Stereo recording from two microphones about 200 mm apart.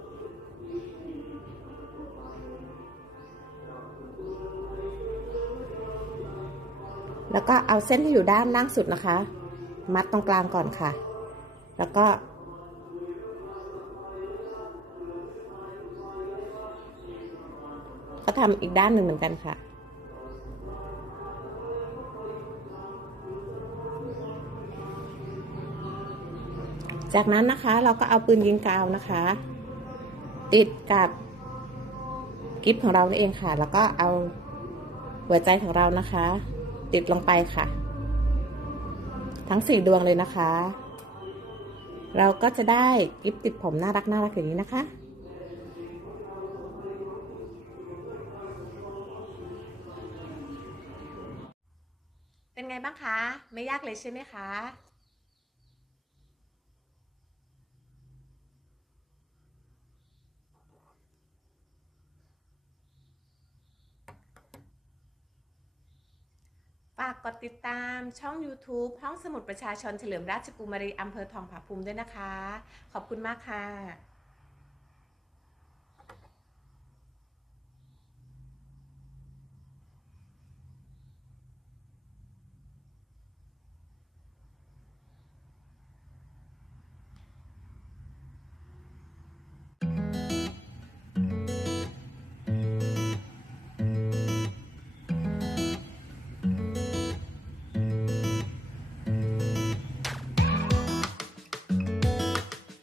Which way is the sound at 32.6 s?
25° right (ahead or behind).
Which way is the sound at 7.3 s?
20° right (ahead or behind).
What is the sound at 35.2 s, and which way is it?
A woman's voice, 25° right (ahead or behind).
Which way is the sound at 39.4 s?
25° right (ahead or behind).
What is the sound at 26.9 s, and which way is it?
A woman's voice, 20° right (ahead or behind).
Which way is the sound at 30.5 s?
25° right (ahead or behind).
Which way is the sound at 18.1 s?
20° right (ahead or behind).